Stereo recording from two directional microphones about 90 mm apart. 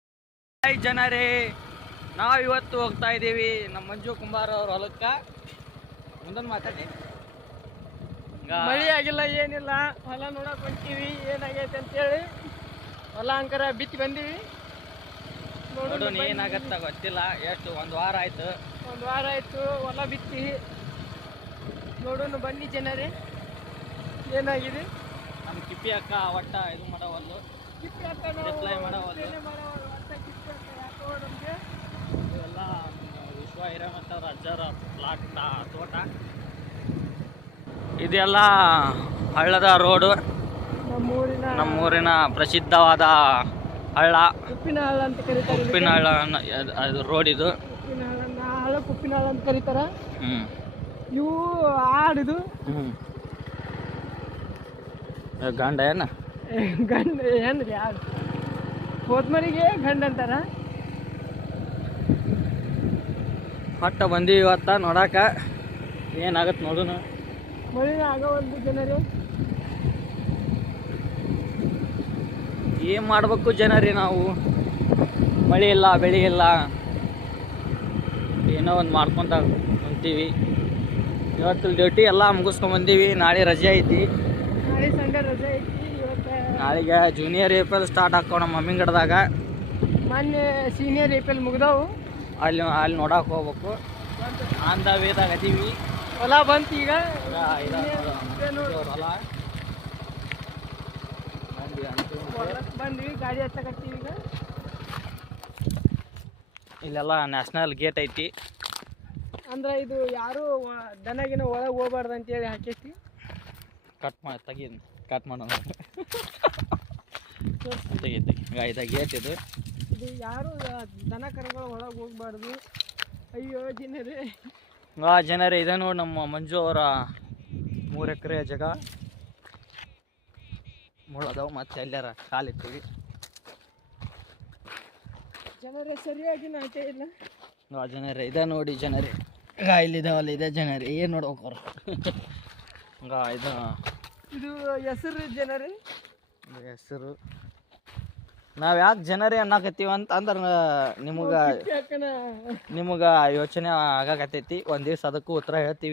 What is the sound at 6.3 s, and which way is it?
Speech, 70° left (ahead or behind).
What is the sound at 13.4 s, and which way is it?
Speech, 10° right (ahead or behind).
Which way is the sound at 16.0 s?
35° left (ahead or behind).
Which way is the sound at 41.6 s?
10° right (ahead or behind).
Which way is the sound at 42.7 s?
10° left (ahead or behind).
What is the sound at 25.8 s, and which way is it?
Speech, 75° left (ahead or behind).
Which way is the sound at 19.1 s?
45° right (ahead or behind).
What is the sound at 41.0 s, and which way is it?
Vehicle, centre (ahead or behind).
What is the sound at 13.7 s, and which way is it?
A man's voice, 25° right (ahead or behind).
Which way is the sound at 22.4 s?
40° right (ahead or behind).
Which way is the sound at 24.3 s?
25° right (ahead or behind).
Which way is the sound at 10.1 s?
15° right (ahead or behind).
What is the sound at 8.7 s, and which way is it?
A man's voice, 25° right (ahead or behind).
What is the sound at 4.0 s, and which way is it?
Speech, 45° left (ahead or behind).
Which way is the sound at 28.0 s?
55° left (ahead or behind).